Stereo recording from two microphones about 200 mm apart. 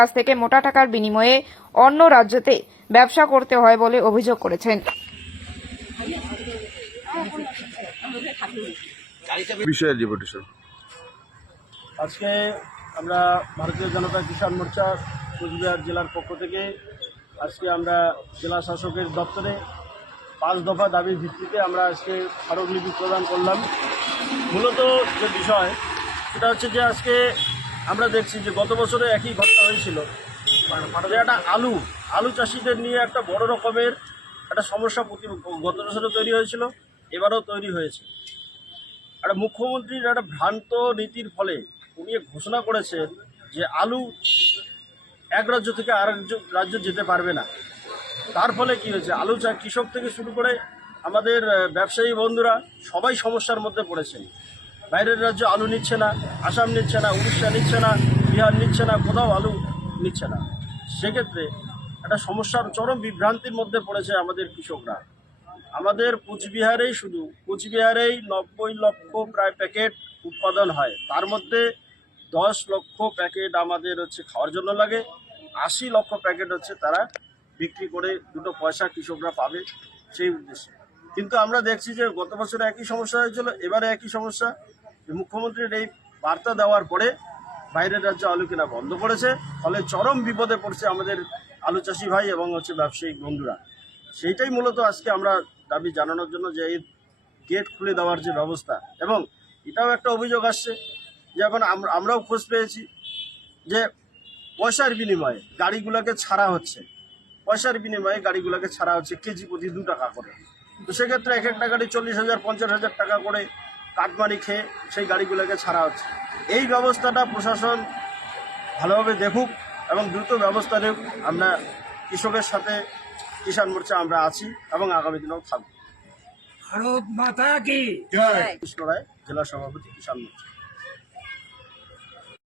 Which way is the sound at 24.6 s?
10° left (ahead or behind).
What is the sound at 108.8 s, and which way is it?
A man's voice, 15° left (ahead or behind).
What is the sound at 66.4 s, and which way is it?
A man's voice, 5° left (ahead or behind).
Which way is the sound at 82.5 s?
10° left (ahead or behind).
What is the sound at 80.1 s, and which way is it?
A man's voice, 15° left (ahead or behind).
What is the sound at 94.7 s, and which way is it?
A man's voice, 15° left (ahead or behind).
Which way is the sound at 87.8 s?
15° left (ahead or behind).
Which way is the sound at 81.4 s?
Centre (ahead or behind).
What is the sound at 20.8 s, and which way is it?
A woman's voice, 15° left (ahead or behind).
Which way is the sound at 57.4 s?
Centre (ahead or behind).